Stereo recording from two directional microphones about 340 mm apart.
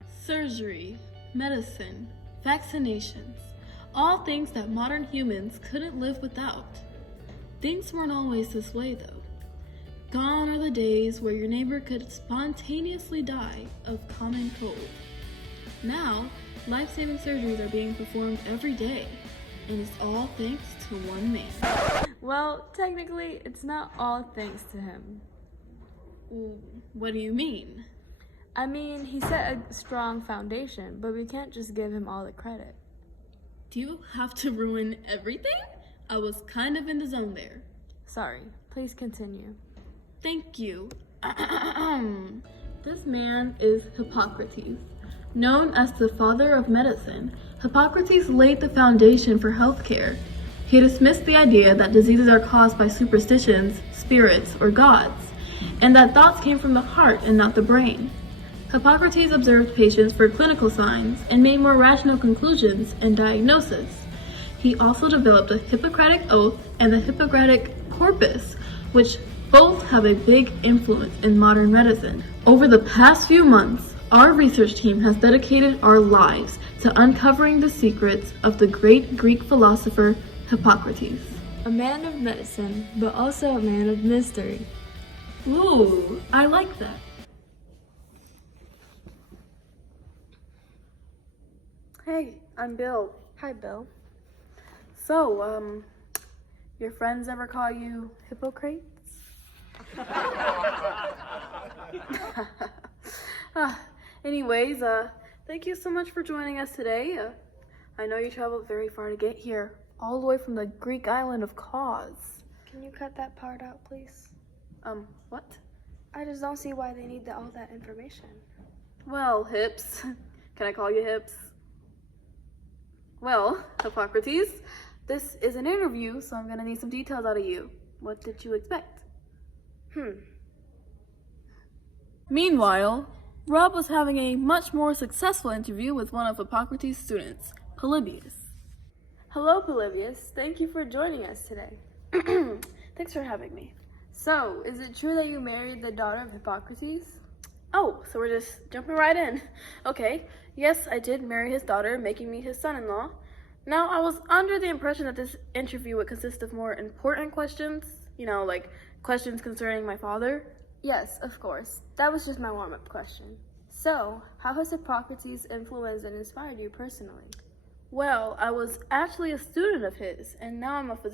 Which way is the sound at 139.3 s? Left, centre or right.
Centre.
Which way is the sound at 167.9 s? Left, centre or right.
Centre.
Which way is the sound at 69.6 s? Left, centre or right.
Right.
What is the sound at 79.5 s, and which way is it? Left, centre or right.
A woman's voice, right.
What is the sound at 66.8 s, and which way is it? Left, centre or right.
A woman's voice, right.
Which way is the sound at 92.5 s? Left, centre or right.
Centre.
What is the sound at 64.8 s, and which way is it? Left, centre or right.
A woman's voice, right.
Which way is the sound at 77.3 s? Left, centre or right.
Right.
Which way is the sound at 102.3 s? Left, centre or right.
Centre.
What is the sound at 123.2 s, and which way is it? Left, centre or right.
Speech, centre.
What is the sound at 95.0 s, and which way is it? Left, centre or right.
A woman's voice, centre.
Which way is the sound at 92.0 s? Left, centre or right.
Centre.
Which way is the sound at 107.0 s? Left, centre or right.
Centre.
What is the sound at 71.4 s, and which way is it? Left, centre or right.
A woman's voice, right.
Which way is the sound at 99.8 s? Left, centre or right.
Centre.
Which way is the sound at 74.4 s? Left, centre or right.
Centre.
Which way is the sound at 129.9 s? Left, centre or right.
Centre.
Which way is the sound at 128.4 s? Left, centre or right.
Centre.